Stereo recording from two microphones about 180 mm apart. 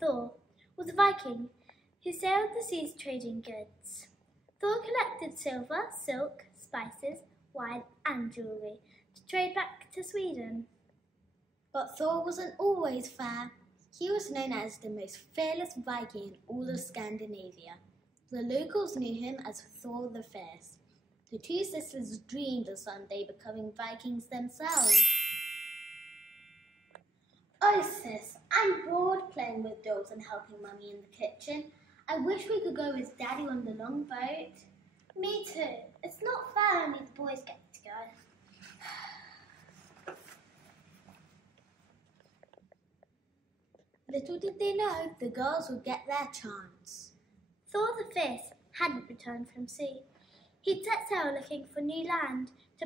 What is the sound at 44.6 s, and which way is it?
A woman's voice, centre (ahead or behind).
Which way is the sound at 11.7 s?
Centre (ahead or behind).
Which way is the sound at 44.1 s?
Centre (ahead or behind).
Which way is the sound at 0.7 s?
Centre (ahead or behind).